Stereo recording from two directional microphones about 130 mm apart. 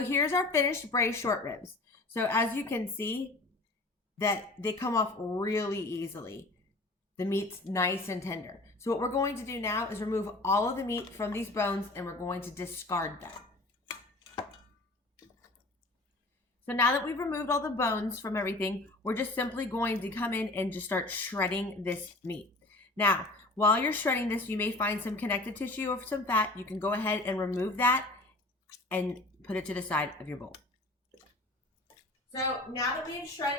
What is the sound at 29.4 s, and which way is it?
A woman's voice, 10° left (ahead or behind).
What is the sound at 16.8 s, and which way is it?
A woman's voice, 20° left (ahead or behind).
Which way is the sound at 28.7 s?
15° left (ahead or behind).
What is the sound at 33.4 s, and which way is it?
A woman's voice, 30° left (ahead or behind).